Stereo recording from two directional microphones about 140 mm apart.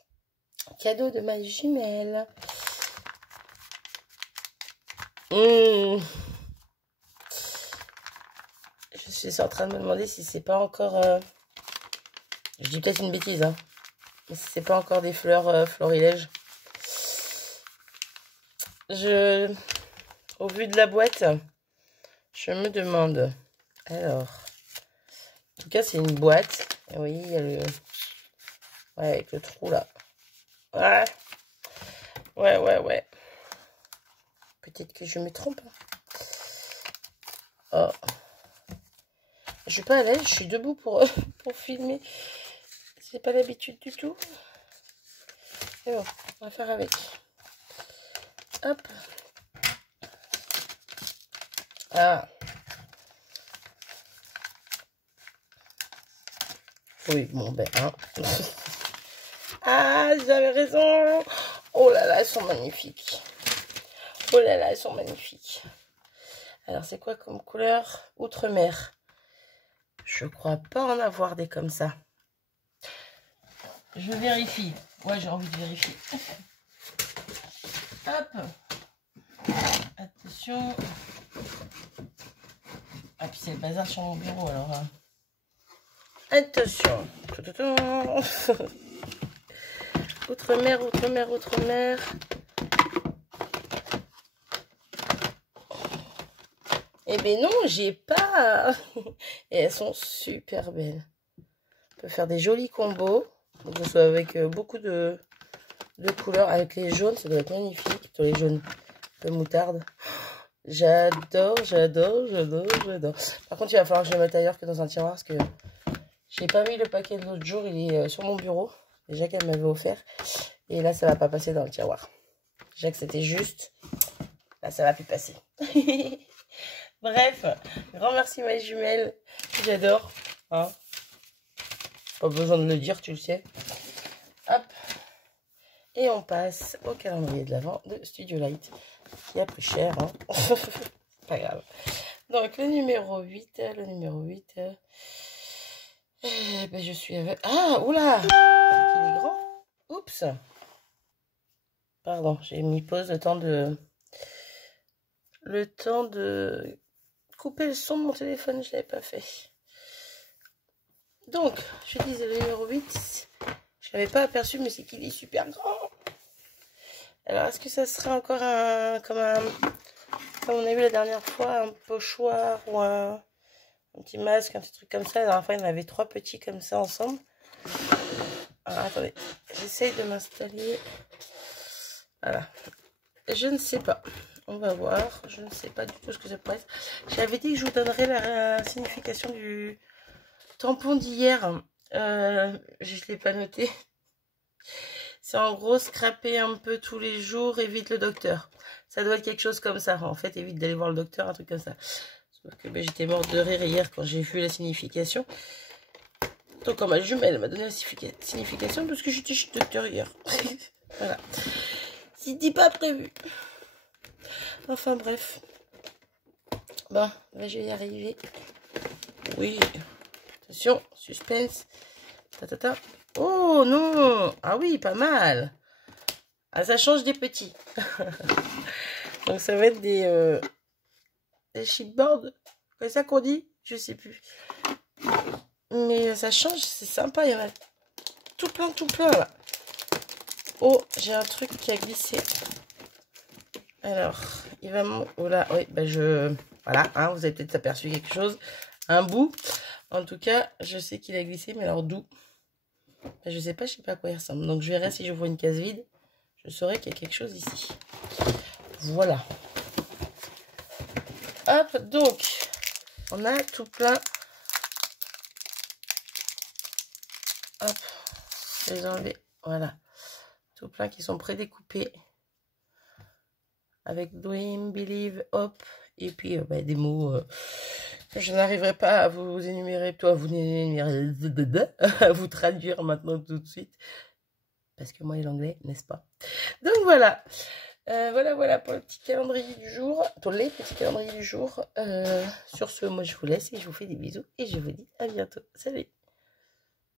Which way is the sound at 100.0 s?
35° right (ahead or behind).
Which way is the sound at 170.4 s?
5° right (ahead or behind).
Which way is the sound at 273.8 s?
30° right (ahead or behind).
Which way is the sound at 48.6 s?
30° right (ahead or behind).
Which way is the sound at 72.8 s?
Centre (ahead or behind).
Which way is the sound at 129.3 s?
55° right (ahead or behind).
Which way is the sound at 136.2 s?
15° right (ahead or behind).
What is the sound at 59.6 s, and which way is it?
Speech, 25° right (ahead or behind).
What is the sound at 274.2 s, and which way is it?
Speech, 30° right (ahead or behind).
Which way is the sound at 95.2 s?
45° right (ahead or behind).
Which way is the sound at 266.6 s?
25° right (ahead or behind).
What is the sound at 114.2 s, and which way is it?
Speech, 30° right (ahead or behind).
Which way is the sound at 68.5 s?
35° right (ahead or behind).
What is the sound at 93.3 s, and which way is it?
Typewriter, 15° right (ahead or behind).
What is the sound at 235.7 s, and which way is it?
Speech, 25° right (ahead or behind).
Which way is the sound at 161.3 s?
35° right (ahead or behind).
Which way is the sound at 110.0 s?
20° right (ahead or behind).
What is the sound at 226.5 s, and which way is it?
Speech, 40° right (ahead or behind).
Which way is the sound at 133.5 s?
90° right.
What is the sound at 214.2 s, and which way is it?
Speech, 50° right (ahead or behind).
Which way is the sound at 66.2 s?
35° right (ahead or behind).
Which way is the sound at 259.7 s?
85° right.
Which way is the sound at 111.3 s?
25° right (ahead or behind).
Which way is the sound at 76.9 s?
90° left.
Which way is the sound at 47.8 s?
30° right (ahead or behind).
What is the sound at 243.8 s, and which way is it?
Speech, 30° right (ahead or behind).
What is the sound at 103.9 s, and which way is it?
Speech, 20° right (ahead or behind).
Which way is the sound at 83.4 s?
40° left (ahead or behind).